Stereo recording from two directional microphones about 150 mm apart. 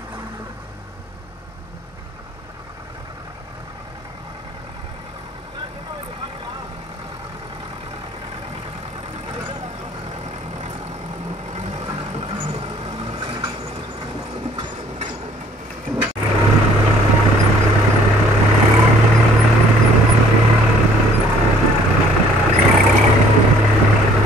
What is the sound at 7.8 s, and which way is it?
Vehicle, 40° right (ahead or behind).